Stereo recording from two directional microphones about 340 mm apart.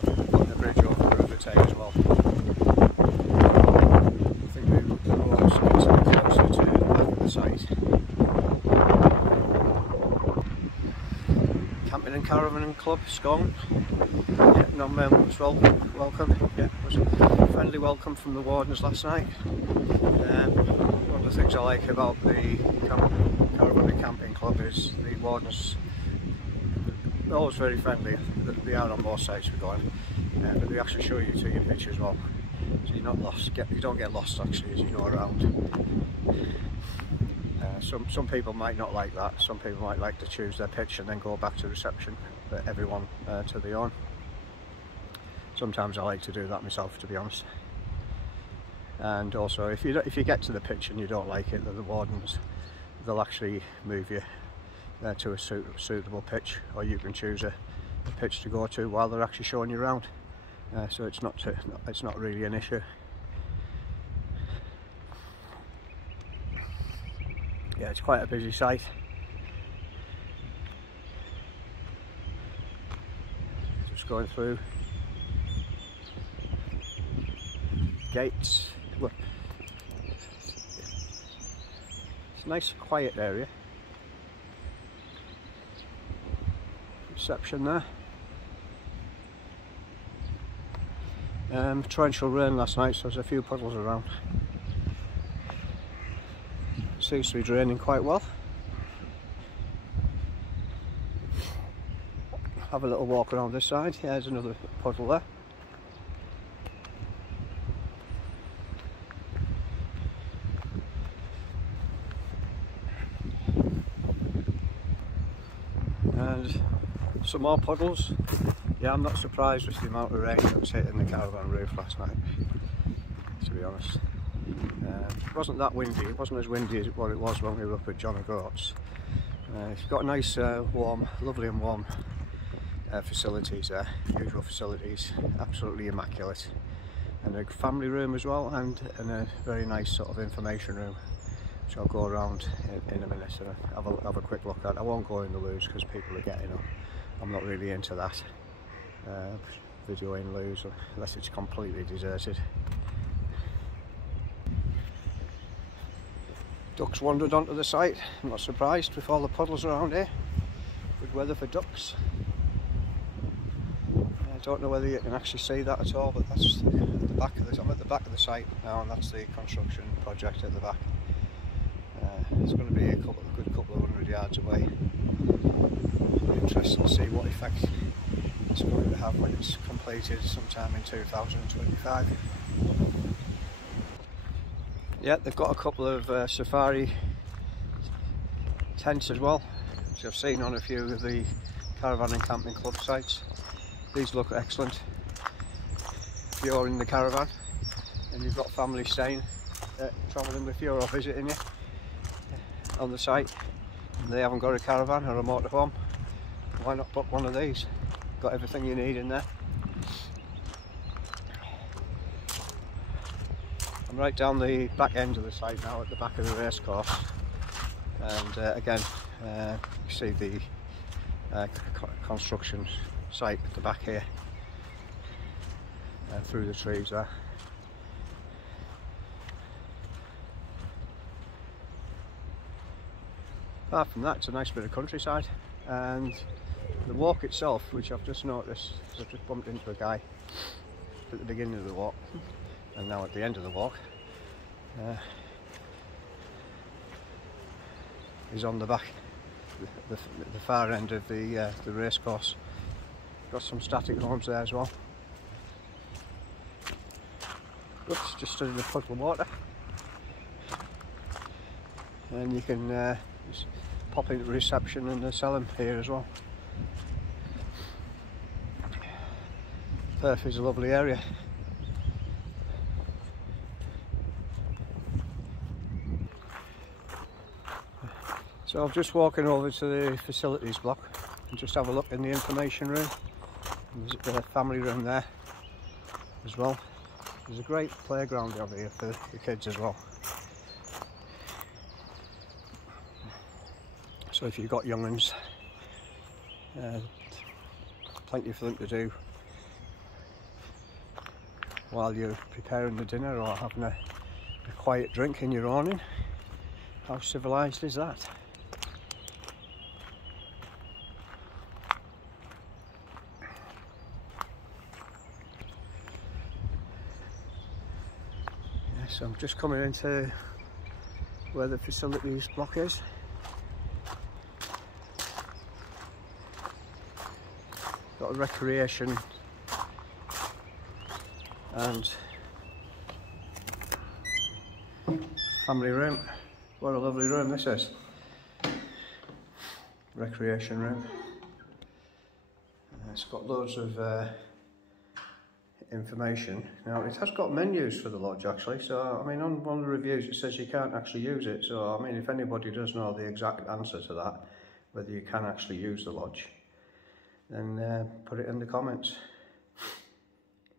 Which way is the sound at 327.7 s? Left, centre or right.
Centre.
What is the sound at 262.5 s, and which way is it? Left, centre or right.
Speech, centre.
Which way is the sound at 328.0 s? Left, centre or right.
Centre.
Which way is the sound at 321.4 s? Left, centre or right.
Centre.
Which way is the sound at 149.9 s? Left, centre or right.
Centre.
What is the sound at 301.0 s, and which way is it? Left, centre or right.
Speech, centre.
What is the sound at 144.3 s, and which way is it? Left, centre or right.
Speech, centre.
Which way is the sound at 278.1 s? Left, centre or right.
Centre.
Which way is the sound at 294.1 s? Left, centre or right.
Centre.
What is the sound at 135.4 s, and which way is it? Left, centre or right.
Speech, centre.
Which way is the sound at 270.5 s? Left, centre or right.
Centre.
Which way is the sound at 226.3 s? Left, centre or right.
Centre.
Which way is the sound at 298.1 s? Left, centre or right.
Centre.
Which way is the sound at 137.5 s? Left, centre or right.
Centre.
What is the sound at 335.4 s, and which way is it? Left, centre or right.
A man's voice, centre.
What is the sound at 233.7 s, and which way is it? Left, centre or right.
Speech, centre.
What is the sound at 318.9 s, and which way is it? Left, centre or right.
Speech, centre.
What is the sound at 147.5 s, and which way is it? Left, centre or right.
Speech, centre.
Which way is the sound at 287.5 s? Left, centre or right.
Centre.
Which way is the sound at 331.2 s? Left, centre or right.
Centre.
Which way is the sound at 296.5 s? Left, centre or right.
Centre.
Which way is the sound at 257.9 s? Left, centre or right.
Centre.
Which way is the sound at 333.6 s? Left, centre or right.
Right.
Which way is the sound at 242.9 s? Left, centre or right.
Centre.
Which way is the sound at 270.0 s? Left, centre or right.
Centre.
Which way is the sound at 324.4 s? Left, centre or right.
Centre.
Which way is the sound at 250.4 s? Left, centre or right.
Centre.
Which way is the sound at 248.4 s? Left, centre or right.
Centre.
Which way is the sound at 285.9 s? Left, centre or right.
Centre.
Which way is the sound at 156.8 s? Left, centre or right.
Centre.